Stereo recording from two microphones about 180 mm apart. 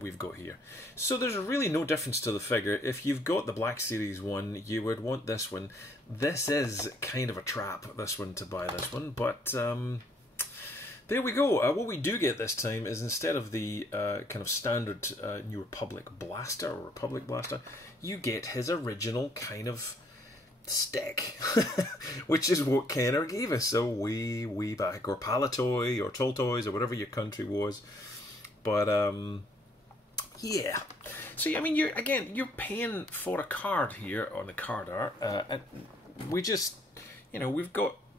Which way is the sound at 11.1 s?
15° left (ahead or behind).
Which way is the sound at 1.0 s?
15° left (ahead or behind).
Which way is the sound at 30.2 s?
20° left (ahead or behind).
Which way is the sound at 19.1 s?
20° left (ahead or behind).